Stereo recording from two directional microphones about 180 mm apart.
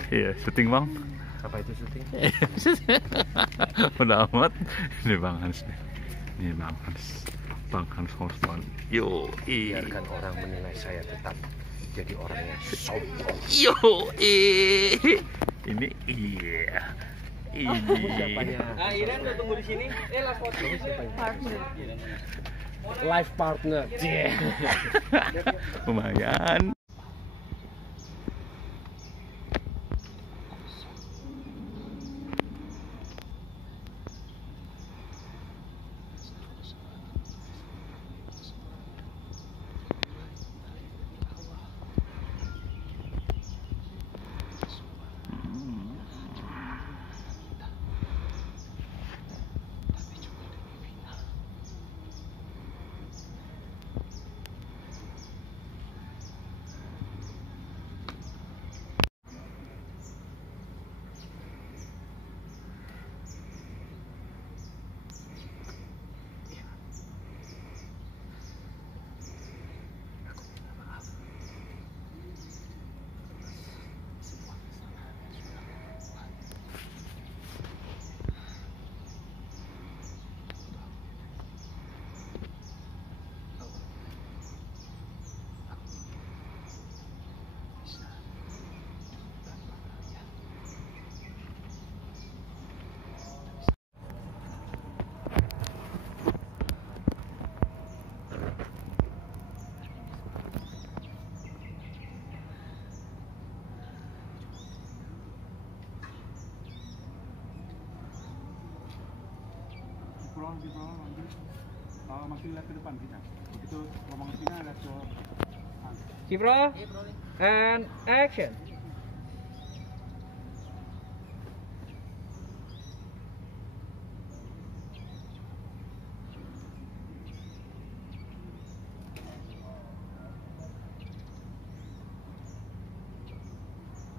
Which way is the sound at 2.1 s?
25° left (ahead or behind).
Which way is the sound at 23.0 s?
25° left (ahead or behind).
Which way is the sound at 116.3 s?
65° right (ahead or behind).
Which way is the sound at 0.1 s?
10° left (ahead or behind).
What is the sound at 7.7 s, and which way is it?
Speech, 5° left (ahead or behind).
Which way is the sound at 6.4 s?
Centre (ahead or behind).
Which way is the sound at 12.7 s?
Centre (ahead or behind).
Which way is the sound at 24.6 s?
10° right (ahead or behind).